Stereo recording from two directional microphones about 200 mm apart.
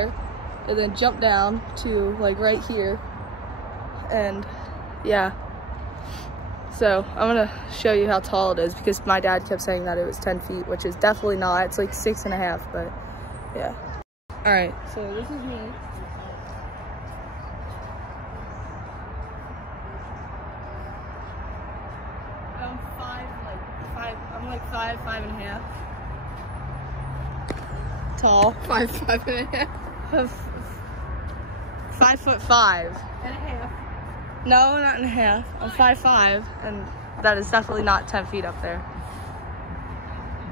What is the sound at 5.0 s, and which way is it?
Speech, 5° left (ahead or behind).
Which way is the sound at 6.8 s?
5° left (ahead or behind).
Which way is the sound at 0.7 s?
25° right (ahead or behind).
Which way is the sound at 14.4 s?
55° right (ahead or behind).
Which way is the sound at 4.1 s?
5° right (ahead or behind).